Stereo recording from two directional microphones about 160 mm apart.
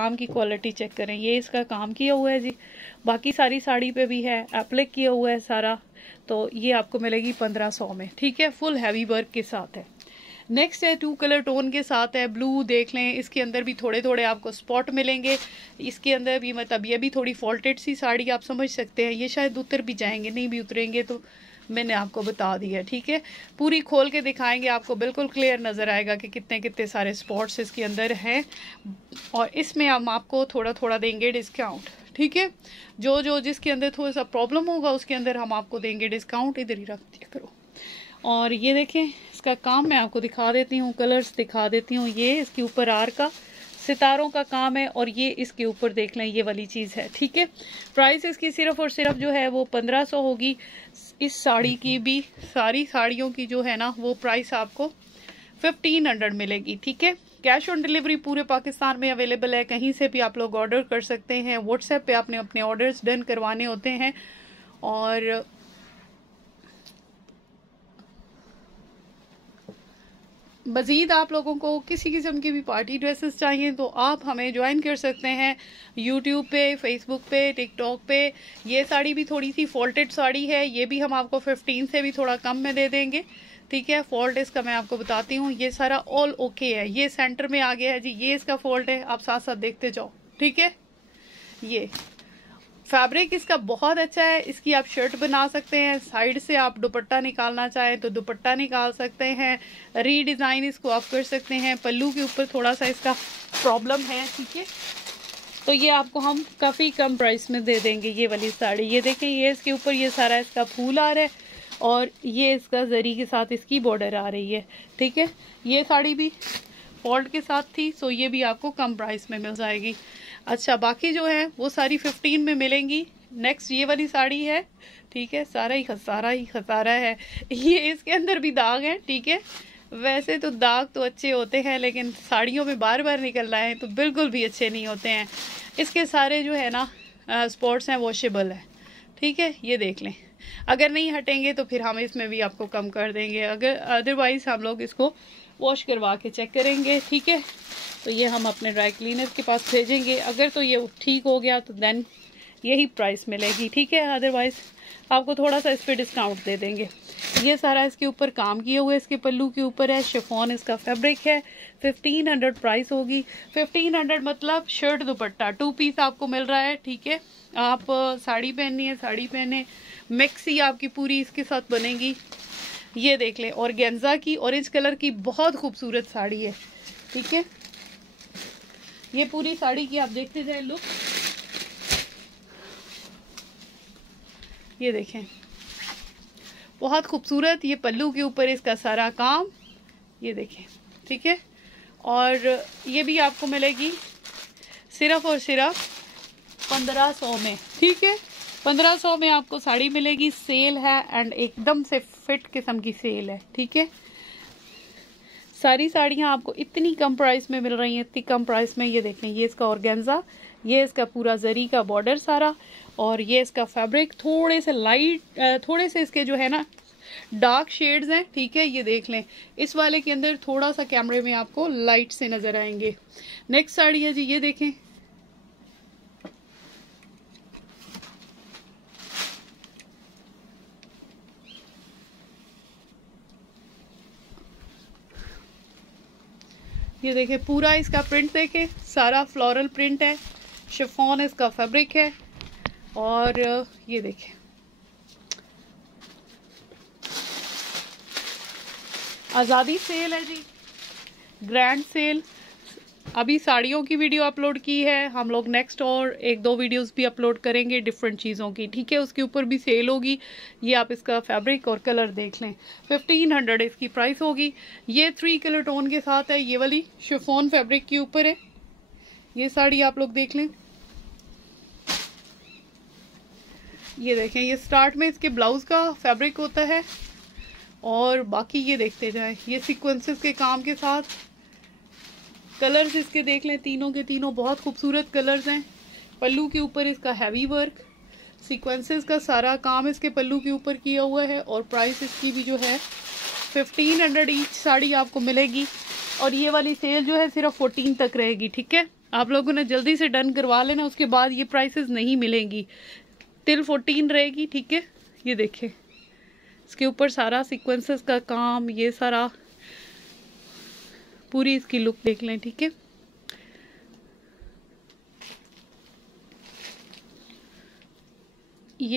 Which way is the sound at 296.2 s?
15° left (ahead or behind).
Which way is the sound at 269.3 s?
25° right (ahead or behind).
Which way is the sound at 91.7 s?
15° right (ahead or behind).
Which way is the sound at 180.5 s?
90° right.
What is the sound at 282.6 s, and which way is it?
Speech, 25° right (ahead or behind).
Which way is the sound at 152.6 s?
10° left (ahead or behind).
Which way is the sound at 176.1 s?
20° right (ahead or behind).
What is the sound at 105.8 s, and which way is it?
Speech, 20° left (ahead or behind).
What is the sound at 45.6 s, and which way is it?
Speech, centre (ahead or behind).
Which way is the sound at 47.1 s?
20° left (ahead or behind).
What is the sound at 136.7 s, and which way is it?
Speech, 5° left (ahead or behind).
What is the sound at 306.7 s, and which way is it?
A woman's voice, centre (ahead or behind).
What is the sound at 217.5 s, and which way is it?
A woman's voice, 10° right (ahead or behind).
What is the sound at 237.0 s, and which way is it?
Speech, 25° right (ahead or behind).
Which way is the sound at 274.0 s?
20° right (ahead or behind).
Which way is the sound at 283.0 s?
35° right (ahead or behind).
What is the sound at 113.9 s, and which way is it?
Speech, 10° left (ahead or behind).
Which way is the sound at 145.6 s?
35° left (ahead or behind).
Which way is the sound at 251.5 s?
10° left (ahead or behind).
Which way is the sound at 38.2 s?
40° left (ahead or behind).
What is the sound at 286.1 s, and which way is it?
Speech, 30° right (ahead or behind).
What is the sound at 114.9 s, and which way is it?
Speech, 20° left (ahead or behind).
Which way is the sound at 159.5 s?
15° left (ahead or behind).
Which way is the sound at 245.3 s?
20° right (ahead or behind).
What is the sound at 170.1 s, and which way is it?
Speech, centre (ahead or behind).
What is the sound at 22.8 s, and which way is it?
Speech, 5° left (ahead or behind).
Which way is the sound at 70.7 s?
20° right (ahead or behind).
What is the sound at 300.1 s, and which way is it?
A woman's voice, 20° left (ahead or behind).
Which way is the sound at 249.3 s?
30° right (ahead or behind).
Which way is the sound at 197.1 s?
30° left (ahead or behind).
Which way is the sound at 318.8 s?
5° right (ahead or behind).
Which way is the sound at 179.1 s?
25° right (ahead or behind).